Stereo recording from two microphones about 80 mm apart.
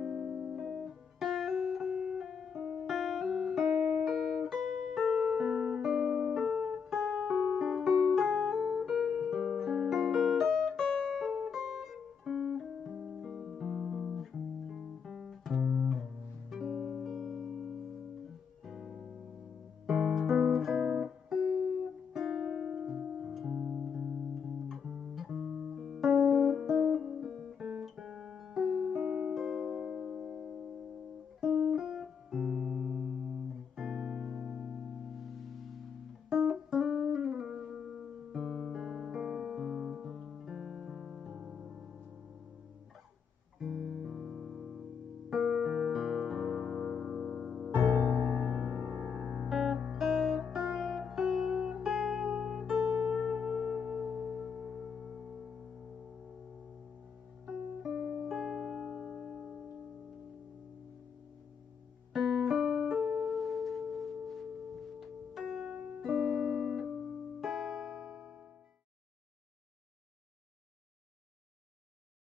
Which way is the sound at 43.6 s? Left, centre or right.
Centre.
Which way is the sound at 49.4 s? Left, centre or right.
Centre.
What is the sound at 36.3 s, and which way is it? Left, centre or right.
Music, centre.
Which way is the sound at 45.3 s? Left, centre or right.
Centre.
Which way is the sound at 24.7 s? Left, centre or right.
Centre.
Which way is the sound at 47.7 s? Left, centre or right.
Right.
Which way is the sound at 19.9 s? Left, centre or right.
Centre.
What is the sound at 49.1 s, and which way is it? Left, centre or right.
Music, centre.